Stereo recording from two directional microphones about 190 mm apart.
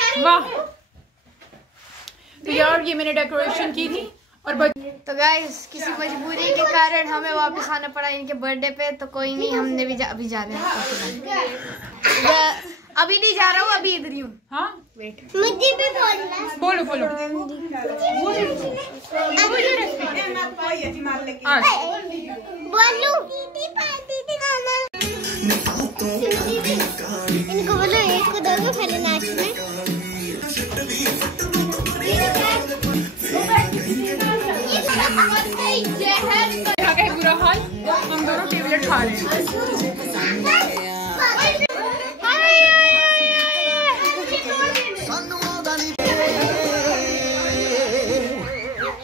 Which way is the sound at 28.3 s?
30° right (ahead or behind).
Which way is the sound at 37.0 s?
55° right (ahead or behind).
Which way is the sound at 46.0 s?
10° right (ahead or behind).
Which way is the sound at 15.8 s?
50° right (ahead or behind).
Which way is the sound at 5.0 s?
15° right (ahead or behind).